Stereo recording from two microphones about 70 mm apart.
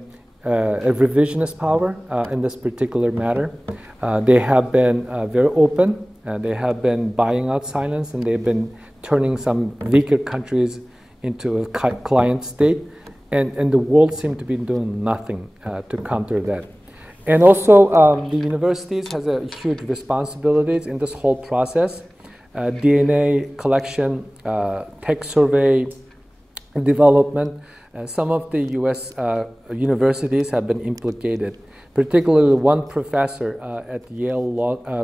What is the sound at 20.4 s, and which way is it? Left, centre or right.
Speech, right.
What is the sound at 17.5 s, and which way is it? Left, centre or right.
Speech, right.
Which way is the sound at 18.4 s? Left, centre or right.
Centre.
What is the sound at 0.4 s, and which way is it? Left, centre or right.
Speech, centre.